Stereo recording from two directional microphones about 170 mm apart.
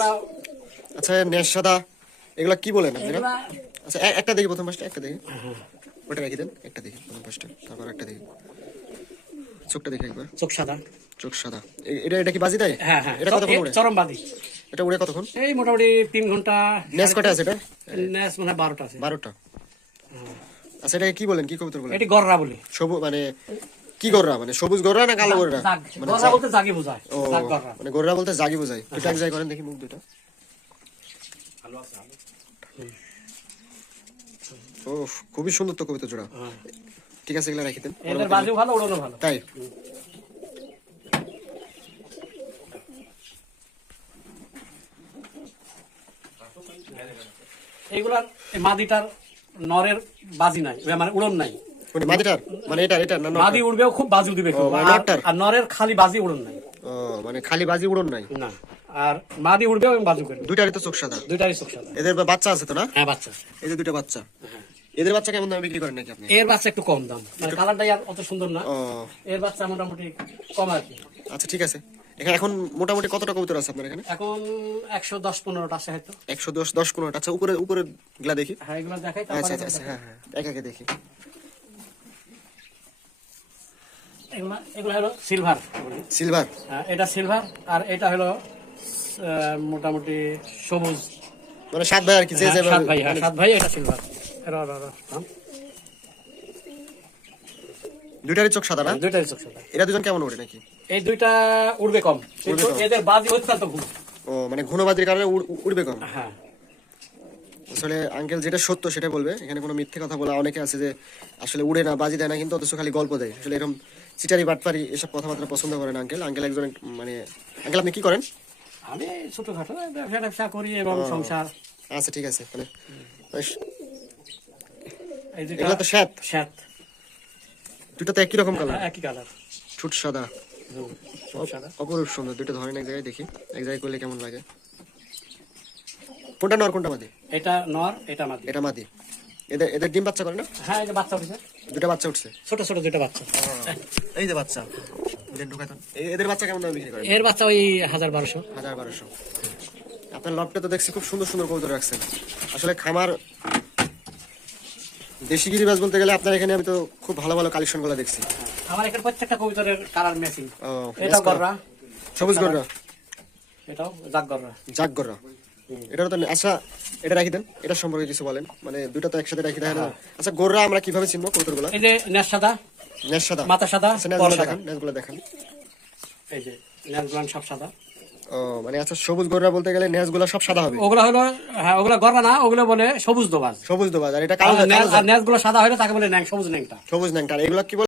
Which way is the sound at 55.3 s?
20° right (ahead or behind).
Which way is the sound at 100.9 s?
25° right (ahead or behind).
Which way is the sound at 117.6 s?
Centre (ahead or behind).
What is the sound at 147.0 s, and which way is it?
A man's voice, 50° right (ahead or behind).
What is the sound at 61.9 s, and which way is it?
A man's voice, centre (ahead or behind).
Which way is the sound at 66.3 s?
60° right (ahead or behind).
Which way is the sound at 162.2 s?
10° right (ahead or behind).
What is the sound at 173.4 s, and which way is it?
A man's voice, 35° right (ahead or behind).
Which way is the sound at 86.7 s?
25° right (ahead or behind).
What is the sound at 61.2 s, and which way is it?
Speech, 30° right (ahead or behind).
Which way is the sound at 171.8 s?
40° right (ahead or behind).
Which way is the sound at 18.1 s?
65° right (ahead or behind).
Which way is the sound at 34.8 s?
Centre (ahead or behind).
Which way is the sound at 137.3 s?
20° right (ahead or behind).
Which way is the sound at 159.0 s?
40° right (ahead or behind).